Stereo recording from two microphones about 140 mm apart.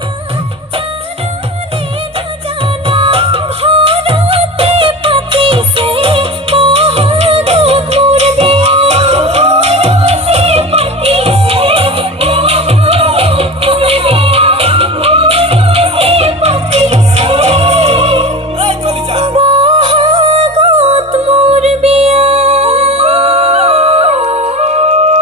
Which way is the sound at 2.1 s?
40° right (ahead or behind).